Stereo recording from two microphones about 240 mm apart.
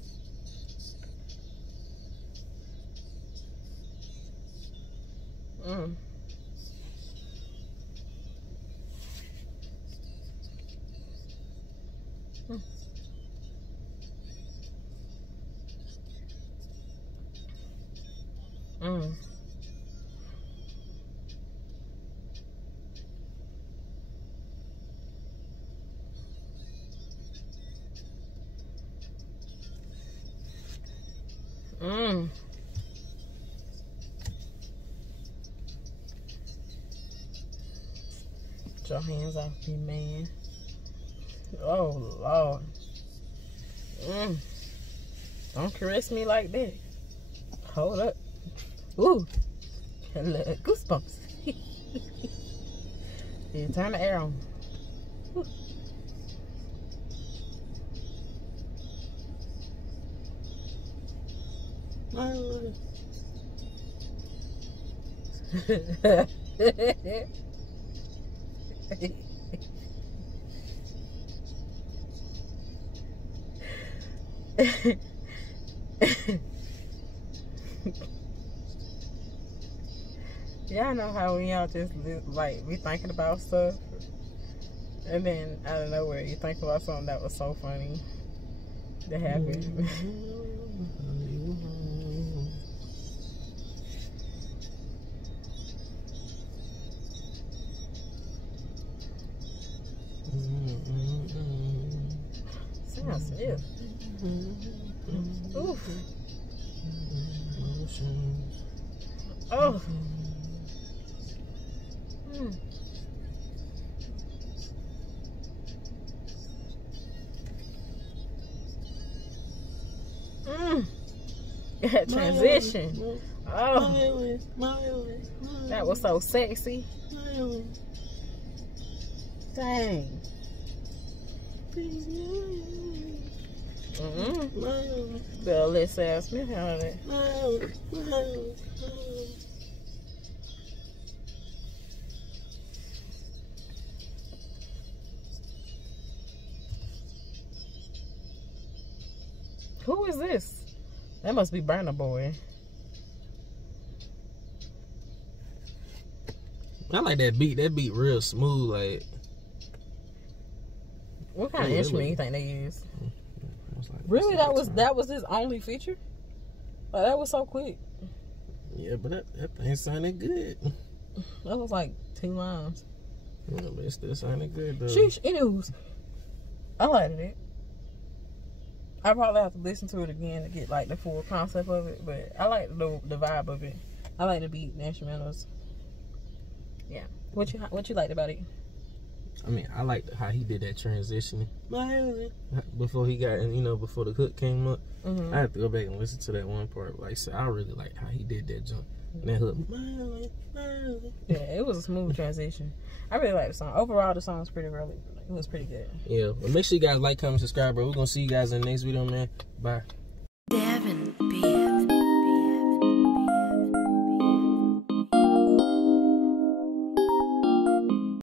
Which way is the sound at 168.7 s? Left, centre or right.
Centre.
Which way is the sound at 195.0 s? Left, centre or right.
Centre.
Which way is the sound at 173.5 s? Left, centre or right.
Centre.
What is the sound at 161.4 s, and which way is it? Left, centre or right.
Speech, centre.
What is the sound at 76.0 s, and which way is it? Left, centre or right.
Cough, centre.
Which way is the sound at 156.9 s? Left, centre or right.
Centre.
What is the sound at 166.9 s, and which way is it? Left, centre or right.
Speech, centre.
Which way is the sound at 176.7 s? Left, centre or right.
Centre.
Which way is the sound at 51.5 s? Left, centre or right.
Centre.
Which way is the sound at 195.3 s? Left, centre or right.
Centre.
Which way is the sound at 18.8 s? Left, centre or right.
Centre.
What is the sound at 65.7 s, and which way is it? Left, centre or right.
Speech, centre.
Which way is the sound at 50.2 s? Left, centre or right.
Centre.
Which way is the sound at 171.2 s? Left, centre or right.
Centre.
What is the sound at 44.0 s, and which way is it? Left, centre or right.
Speech, centre.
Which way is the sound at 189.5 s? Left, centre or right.
Centre.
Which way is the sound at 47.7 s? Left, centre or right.
Centre.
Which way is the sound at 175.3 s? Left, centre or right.
Centre.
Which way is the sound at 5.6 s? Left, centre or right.
Centre.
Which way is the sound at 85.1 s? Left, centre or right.
Centre.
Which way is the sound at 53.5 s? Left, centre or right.
Centre.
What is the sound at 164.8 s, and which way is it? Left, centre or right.
Speech, centre.